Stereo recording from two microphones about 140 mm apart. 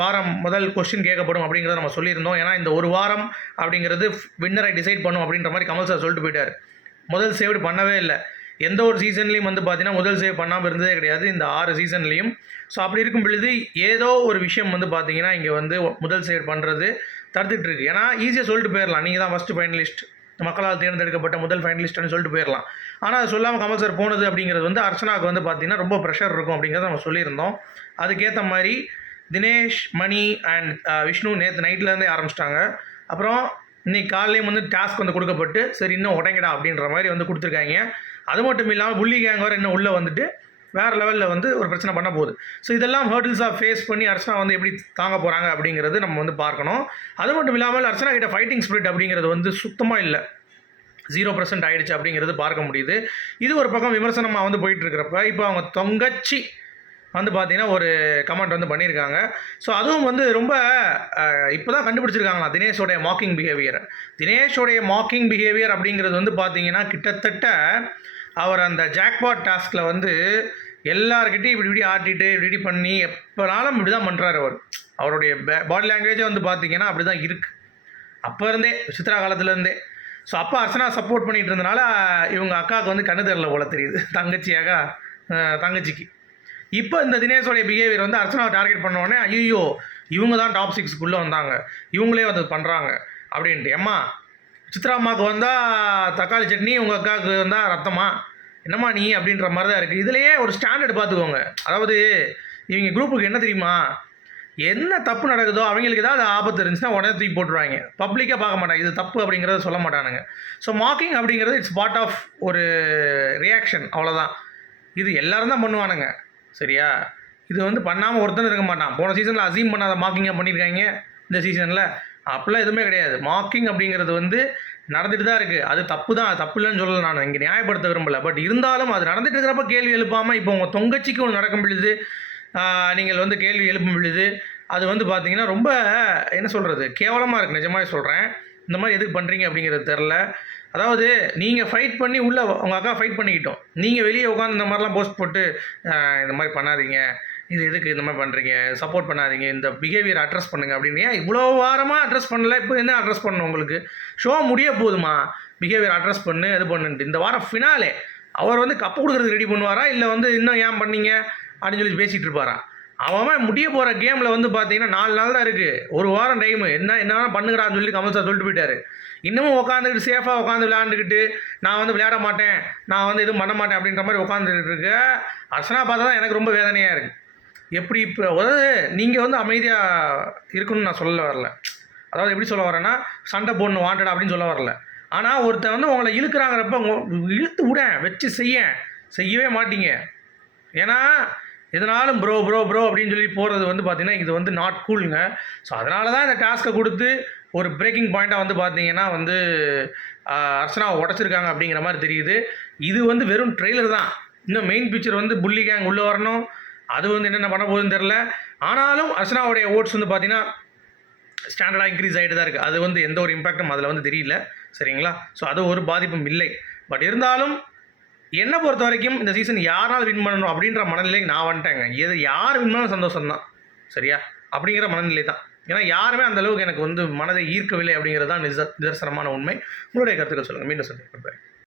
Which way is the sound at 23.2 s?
45° left (ahead or behind).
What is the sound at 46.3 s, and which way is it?
A man's voice, 45° left (ahead or behind).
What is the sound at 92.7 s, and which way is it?
Speech, 45° left (ahead or behind).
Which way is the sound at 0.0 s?
40° left (ahead or behind).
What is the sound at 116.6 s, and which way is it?
A man's voice, 45° left (ahead or behind).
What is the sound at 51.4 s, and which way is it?
A man's voice, 45° left (ahead or behind).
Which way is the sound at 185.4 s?
40° left (ahead or behind).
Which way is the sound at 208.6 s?
40° left (ahead or behind).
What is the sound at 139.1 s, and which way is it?
A man's voice, 40° left (ahead or behind).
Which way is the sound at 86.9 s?
45° left (ahead or behind).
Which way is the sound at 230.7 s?
45° left (ahead or behind).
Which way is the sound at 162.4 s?
45° left (ahead or behind).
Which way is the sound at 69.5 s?
45° left (ahead or behind).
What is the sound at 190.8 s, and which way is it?
A man's voice, 45° left (ahead or behind).